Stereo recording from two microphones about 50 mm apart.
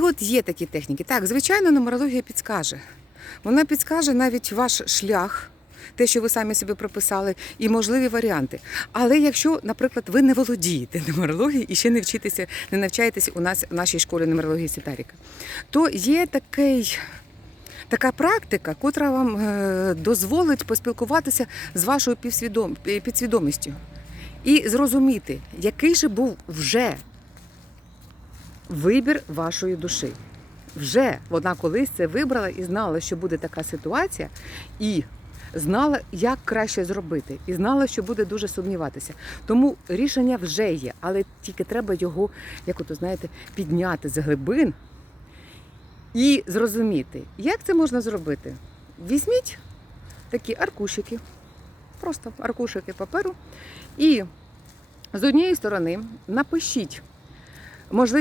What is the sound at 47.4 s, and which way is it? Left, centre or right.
Speech, centre.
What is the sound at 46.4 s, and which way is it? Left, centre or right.
Speech, right.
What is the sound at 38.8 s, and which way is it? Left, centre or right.
Speech, centre.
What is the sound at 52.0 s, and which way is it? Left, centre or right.
Speech, centre.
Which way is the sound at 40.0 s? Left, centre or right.
Right.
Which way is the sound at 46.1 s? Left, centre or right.
Centre.